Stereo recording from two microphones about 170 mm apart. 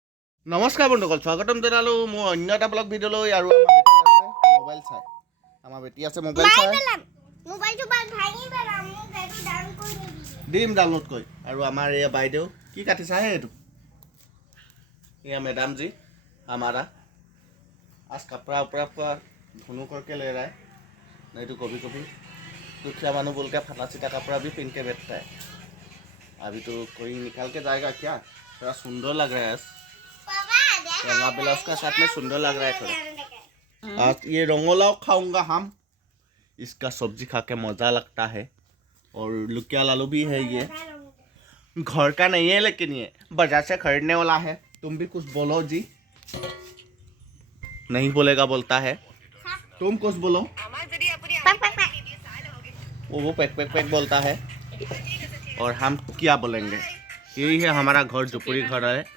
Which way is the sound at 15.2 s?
35° right (ahead or behind).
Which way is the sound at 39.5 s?
40° right (ahead or behind).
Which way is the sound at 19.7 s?
20° right (ahead or behind).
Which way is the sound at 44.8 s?
60° right (ahead or behind).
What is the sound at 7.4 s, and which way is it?
A child's voice, 15° left (ahead or behind).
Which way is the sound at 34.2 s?
45° right (ahead or behind).